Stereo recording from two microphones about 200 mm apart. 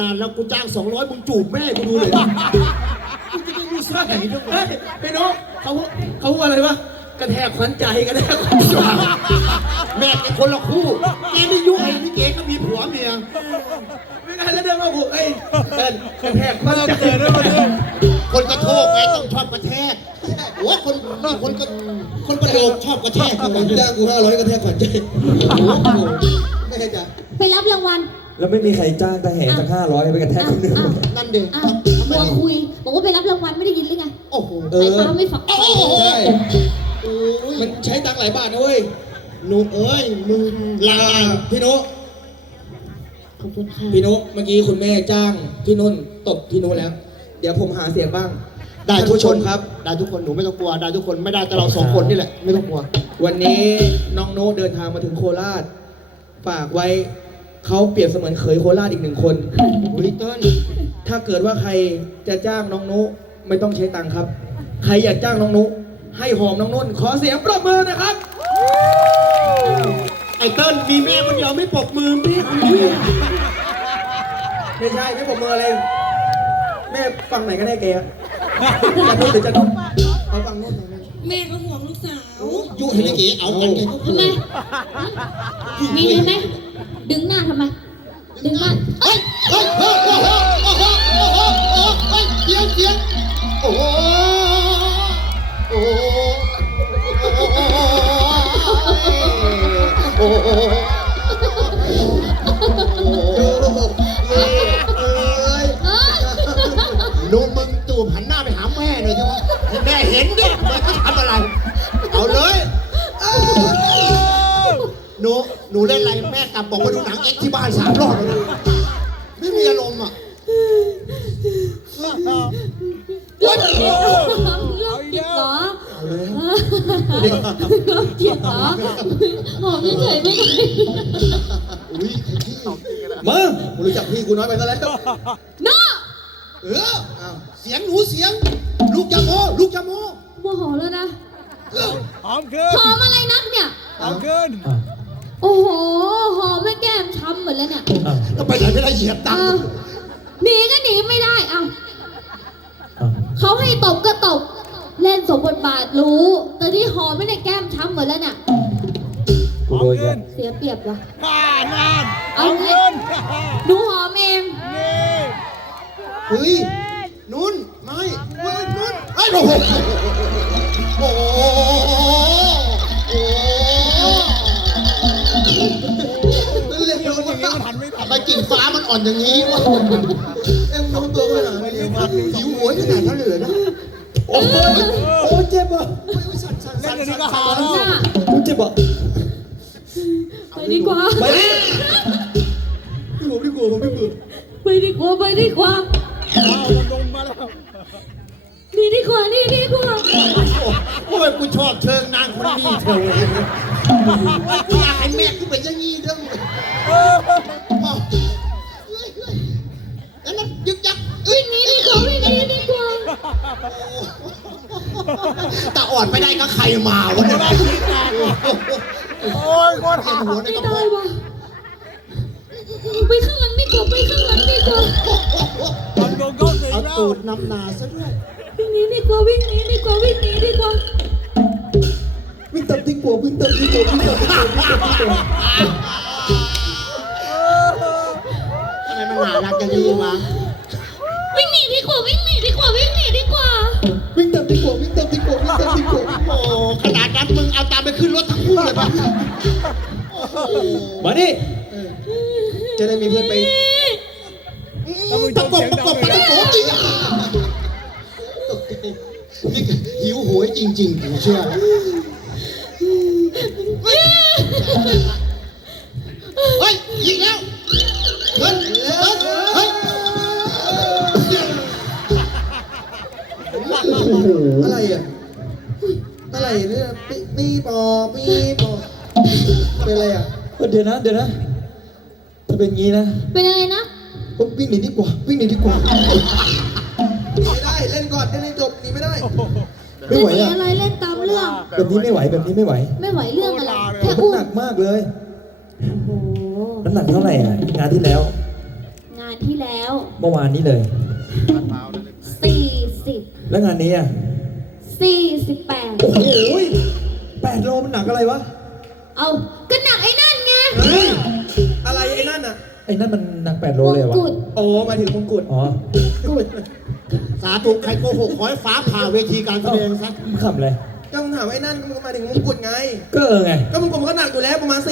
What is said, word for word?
แล้วกูจ้างสองร้อยมึงจูบแม่กูดูเลยกูจะไม่รู้สึกไหนด้วยเฮ้ยไอ้น้องเขาเขาพูดอะไรวะกระแทกขวัญใจกระแทกขวัญใจแม่แกคนละคู่แกไม่ยุ่งไอ้นี่แกก็มีผัวเมียไม่งั้นแล้วเดินมากูเอ้ยกระแทกขวัญใจคนกระโทกไอ้ต้องชอบกระแทกว่าคนนี่คนก็คนประโยคชอบกระแทกผมจ้างกูห้าร้อยกระแทกขวัญใจไม่ใช่จ้ะไปรับรางวัลแล้วไม่มีใครจ้างตาแห่สักห้าร้อยไปกระแทกคนนึงนั่นเด็กมัวคุยบอกว่าไปรับรางวัลไม่ได้ยินหรือไงโอ้โหสายตาไม่ฝักใช่มันใช้ตังค์หลายบาทนะเว้ยหนูเอ้ยมึงลาพี่โนขอบคุณค่ะพี่โนเมื่อกี้คุณแม่จ้างพี่นุ่นตบพี่โนแล้วเดี๋ยวผมหาเสียงบ้างได้ทุกคนครับได้ทุกคนหนูไม่ต้องกลัวได้ทุกคนไม่ได้แต่เราสองคนนี่แหละไม่ต้องกลัววันนี้น้องโนเดินทางมาถึงโคราชฝากไว้เขาเปรียบเสมือนเขยโคราชอีกหนึ่งคนวิเติ้ลถ้าเกิดว่าใครจะจ้างน้องโนไม่ต้องใช้ตังค์ครับใครอยากจ้างน้องโนให้หอมน้องนุ่นขอเสียงปรบมือนะครับไอ้เติ้ลมีแม่คนเดียวไม่ปรบมือแม่คนนี้ไม่ใช่ไม่ปรบมืออะไรแม่ฟังไหนก็ได้แกจะนุ่นหรือจะนุ่นเอาฟังนุ่นแม่เขาห่วงลูกสาวยุ่งให้แกเอากันแกทำไมมีใช่ไหมดึงหน้าทำไมดึงหน้าเฮ้ยเฮ้ยเฮ้ยโอ้โหโอ้โหโอ้โหโอ้โหเสียงเสียงโอ้โหโอ้โหโอ้โหนุ่มมึงตูบหันหน้าไปหาแม่หน่อยจังวะแม่เห็นดิแม่เขาทำอะไรเอาเลยหนูหนูเล่นอะไรแม่กลับบอกว่าดูหนังเอ็กที่บ้านสามรอบเลยไม่มีอารมณ์อ่ะโอ๊ยโรคจิตเหรอโรคจิตเหรอหอมเฉยๆไม่ได้อุ้ยมึงกูรู้จักพี่กูน้อยไปซะแล้วน้าเออเสียงหนูเสียงลูกจาโมลูกจาโมโมโหแล้วนะหอมเกินหอมอะไรนักเนี่ยหอมเกินโอ้โหหอมไม่แก้มช้ำเหมือนแล้วเนี่ยก็ไปไหนไม่ได้เหยียบตังค์หนีก็หนีไม่ได้เอ้าเขาให้ตบก็ตบเล่นสมบทบาทรู้แต่ที่หอมไม่ได้แก้มช้ำเหมือนแล้วเนี่ยหอมเกินเสียเปรียบว่ะเอาเงินดูหอมเอง เฮ้ยนุ่นไม่เฮ้ยนุ่นไอ้โอ้โหโอ้โหเรียกนุ่นอย่างนี้มันทันไม่ทันไปกิ่งฟ้ามันอ่อนอย่างนี้วะเอ็มนุ่นตัวขนาดนี้หิวหัวขนาดนั้นเลยนะโอ้โหโอ้เจ็บอ่ะเล่นกันก็หาแล้วเจ็บอ่ะไปดีกว่าไปดิผมไม่กลัวผมไม่กลัวไปดีกว่าไปดีกว่าเอามันลงมาแล้วนี่ดีกว่านี่ดีกว่าโอ้ยกูชอบเชิงนางคนนี้เธอกูอยากให้แม่กูเป็นอย่างนี้เด้อแล้วนั่นยึกยักเอ้ยนี่ดีกว่านี่ดีกว่าแต่อ่อนไม่ได้ก็ใครมาวะโอ้ยโคตรหันหัวในกระเพาะไปข้างหลังดีกว่าไปข้างหลังดีกว่าเอาตูดน้ำนาซะด้วยวิ่งหนีดีกว่าวิ่งหนีดีกว่าวิ่งหนีดีกว่าวิ่งตัดที่กลัววิ่งตัดที่กลัววิ่งตัดที่กลัววิ่งตัดที่กลัวทำไมมันหารักกันดีวะวิ่งหนีดีกว่าวิ่งหนีดีกว่าวิ่งหนีดีกว่าวิ่งตัดที่กลัววิ่งตัดที่กลัววิ่งตัดที่กลัวโอ้ขนาดนั้นมึงเอาตามไปขึ้นรถทั้งคู่เลยป่ะมาดิจะได้มีเพื่อนไปตะกบตะกบตะกบนี่หิวโหยจริงๆผมเชื่อเฮ้ยยิงแล้วเฮ้ยเฮ้ยอะไรอ่ะอะไรเนี่ยปีปอปีปอเป็นอะไรอ่ะเดี๋ยวนะเดี๋ยวนะถ้าเป็นงี้นะเป็นอะไรนะวิ่งหนีดีกว่าวิ่งหนีดีกว่าไม่ได้เล่นก่อนเล่นให้จบหนีไม่ได้ไม่ไหวอะอะไรเล่นตามเรื่องแบบนี้ไม่ไหวแบบนี้ไม่ไหวไม่ไหวเรื่องอะไรแค่อุ้มหนักมากเลยโอ้โหน้ำหนักเท่าไหร่อ่ะงานที่แล้วงานที่แล้วเมื่อวานนี้เลยสี่สิบแล้วงานนี้อ่ะสี่สิบแปดโอ้โหแปดโลมันหนักอะไรวะเอาก็หนักไอ้นั่นไงอะไรไอ้นั่นอ่ะไอ้นั่นมันหนักแปดโลเลยวะโอ้มาถึงมงกุฎอ๋อกุฎสาธุใครโกหกขอให้ฟ้าผ่าเวทีการแสดงซะมึงขำเลยก็มึงถามไอ้นั่นมึงมาถึงมงกุฎไงก็เออไงก็มงกุฎมันก็หนักอยู่แล้วประมาณ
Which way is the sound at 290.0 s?
15° right (ahead or behind).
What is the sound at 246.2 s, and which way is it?
Music, 5° left (ahead or behind).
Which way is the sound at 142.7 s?
15° right (ahead or behind).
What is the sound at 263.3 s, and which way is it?
Laughter, 20° right (ahead or behind).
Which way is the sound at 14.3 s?
10° right (ahead or behind).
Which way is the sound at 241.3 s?
Centre (ahead or behind).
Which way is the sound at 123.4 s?
15° right (ahead or behind).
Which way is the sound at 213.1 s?
30° left (ahead or behind).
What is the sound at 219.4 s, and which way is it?
Speech, 25° left (ahead or behind).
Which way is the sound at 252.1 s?
5° left (ahead or behind).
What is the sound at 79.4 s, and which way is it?
Music, 10° right (ahead or behind).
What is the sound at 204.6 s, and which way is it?
Music, 10° right (ahead or behind).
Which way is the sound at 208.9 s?
20° right (ahead or behind).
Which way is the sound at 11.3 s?
10° right (ahead or behind).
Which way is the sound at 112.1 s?
15° right (ahead or behind).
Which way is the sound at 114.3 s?
35° left (ahead or behind).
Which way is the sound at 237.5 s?
20° left (ahead or behind).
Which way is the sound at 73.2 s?
30° left (ahead or behind).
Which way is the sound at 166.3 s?
15° right (ahead or behind).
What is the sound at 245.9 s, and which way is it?
Music, 20° left (ahead or behind).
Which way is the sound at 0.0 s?
10° right (ahead or behind).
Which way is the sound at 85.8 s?
30° left (ahead or behind).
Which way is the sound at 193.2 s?
10° right (ahead or behind).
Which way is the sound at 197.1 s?
30° left (ahead or behind).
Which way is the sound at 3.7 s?
10° right (ahead or behind).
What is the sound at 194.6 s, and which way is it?
Music, 10° right (ahead or behind).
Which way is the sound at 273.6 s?
20° right (ahead or behind).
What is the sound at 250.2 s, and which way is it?
Speech, 5° left (ahead or behind).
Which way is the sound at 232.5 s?
10° right (ahead or behind).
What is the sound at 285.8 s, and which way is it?
Music, 20° right (ahead or behind).